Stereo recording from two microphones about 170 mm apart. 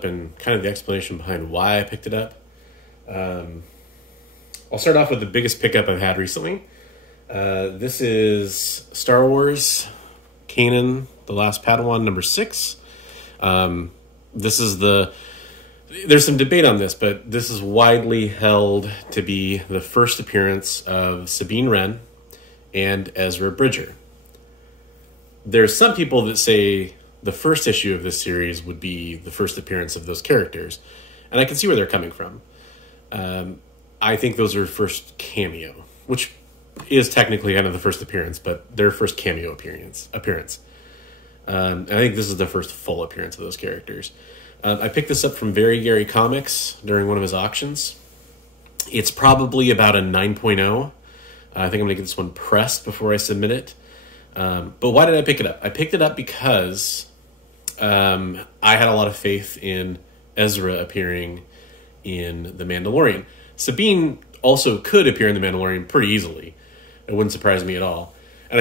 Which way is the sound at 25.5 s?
50° left (ahead or behind).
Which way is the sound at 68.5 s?
55° left (ahead or behind).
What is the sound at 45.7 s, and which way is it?
Speech, 50° left (ahead or behind).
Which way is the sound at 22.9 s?
50° left (ahead or behind).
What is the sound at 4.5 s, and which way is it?
A man's voice, 60° left (ahead or behind).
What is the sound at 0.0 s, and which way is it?
A man's voice, 50° left (ahead or behind).